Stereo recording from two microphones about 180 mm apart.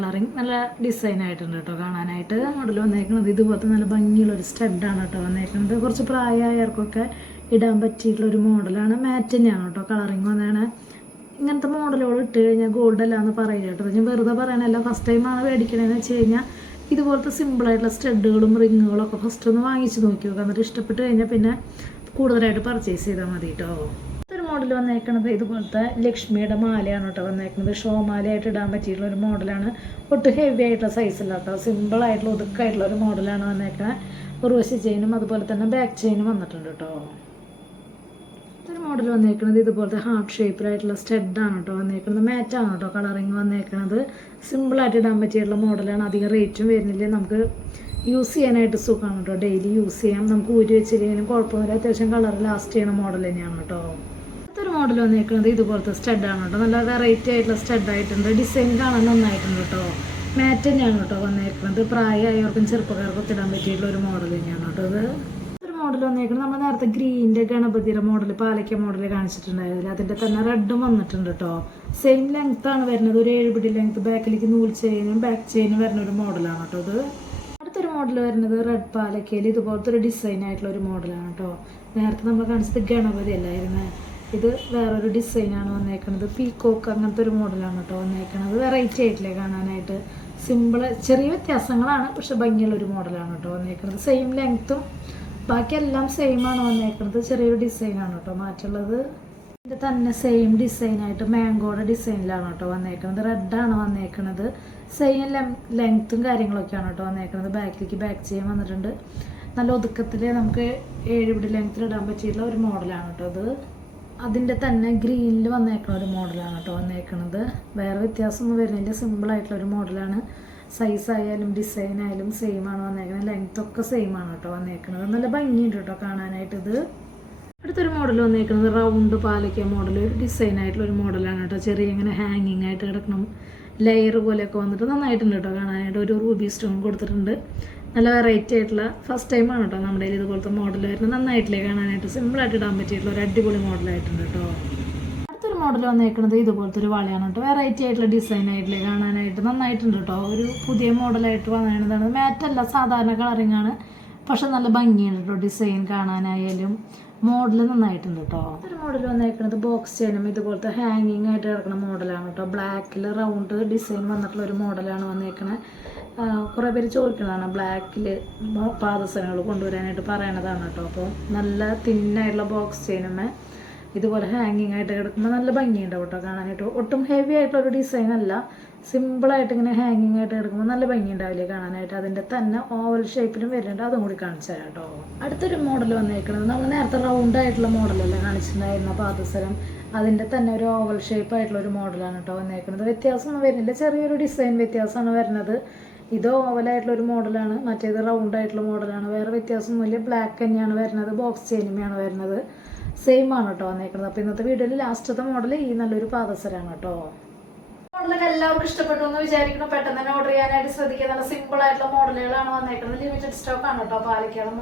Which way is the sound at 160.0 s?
5° right (ahead or behind).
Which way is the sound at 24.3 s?
5° right (ahead or behind).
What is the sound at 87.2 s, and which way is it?
A woman's voice, 5° right (ahead or behind).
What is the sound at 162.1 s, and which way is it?
Speech, centre (ahead or behind).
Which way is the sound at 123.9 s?
10° right (ahead or behind).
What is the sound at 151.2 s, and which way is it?
A woman's voice, 20° right (ahead or behind).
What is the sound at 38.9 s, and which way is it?
Speech, centre (ahead or behind).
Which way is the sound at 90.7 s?
Centre (ahead or behind).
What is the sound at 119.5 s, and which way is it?
A woman's voice, centre (ahead or behind).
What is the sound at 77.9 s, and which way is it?
A woman's voice, 5° right (ahead or behind).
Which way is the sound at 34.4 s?
Centre (ahead or behind).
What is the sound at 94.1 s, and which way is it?
A woman's voice, 5° right (ahead or behind).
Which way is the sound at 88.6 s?
Centre (ahead or behind).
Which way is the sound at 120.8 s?
5° right (ahead or behind).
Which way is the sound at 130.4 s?
Centre (ahead or behind).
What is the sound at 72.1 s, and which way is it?
A woman's voice, 10° right (ahead or behind).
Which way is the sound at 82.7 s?
5° right (ahead or behind).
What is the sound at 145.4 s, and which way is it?
A woman's voice, 15° right (ahead or behind).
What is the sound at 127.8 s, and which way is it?
A woman's voice, 5° left (ahead or behind).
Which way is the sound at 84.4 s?
Centre (ahead or behind).